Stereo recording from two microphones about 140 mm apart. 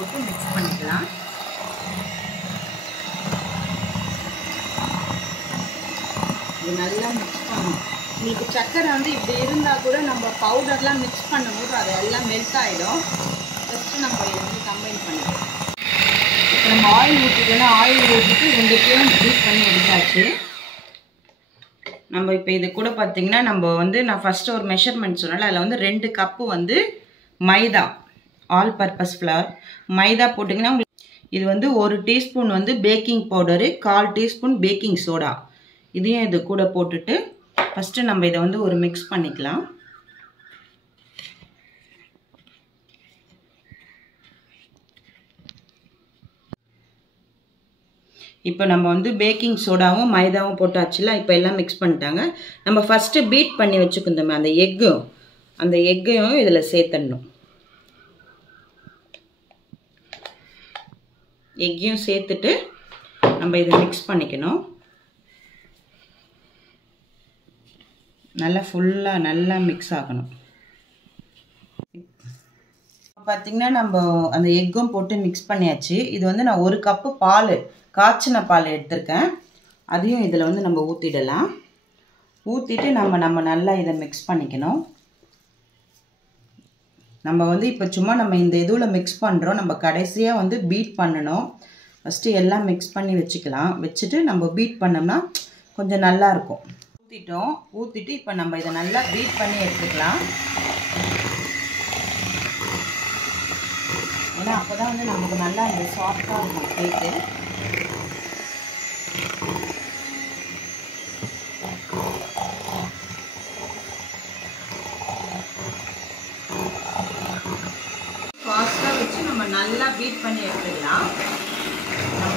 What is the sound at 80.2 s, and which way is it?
Speech, 40° left (ahead or behind).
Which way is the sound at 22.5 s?
15° right (ahead or behind).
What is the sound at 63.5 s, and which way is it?
Speech, 10° left (ahead or behind).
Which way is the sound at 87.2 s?
15° right (ahead or behind).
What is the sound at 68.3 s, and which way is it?
Speech, 15° right (ahead or behind).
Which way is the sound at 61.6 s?
35° left (ahead or behind).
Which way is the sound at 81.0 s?
30° left (ahead or behind).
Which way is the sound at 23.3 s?
Centre (ahead or behind).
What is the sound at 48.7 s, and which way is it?
A woman's voice, 10° left (ahead or behind).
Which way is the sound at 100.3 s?
35° left (ahead or behind).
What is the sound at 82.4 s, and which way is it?
Speech, 20° left (ahead or behind).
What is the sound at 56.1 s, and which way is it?
Speech, 10° left (ahead or behind).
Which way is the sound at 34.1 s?
10° right (ahead or behind).